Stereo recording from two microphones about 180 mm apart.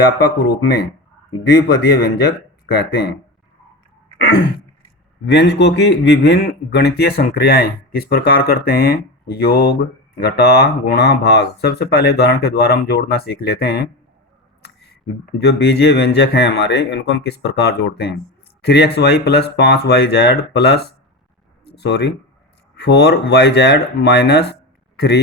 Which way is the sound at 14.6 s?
65° left (ahead or behind).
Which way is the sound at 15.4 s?
65° left (ahead or behind).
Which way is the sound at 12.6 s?
60° left (ahead or behind).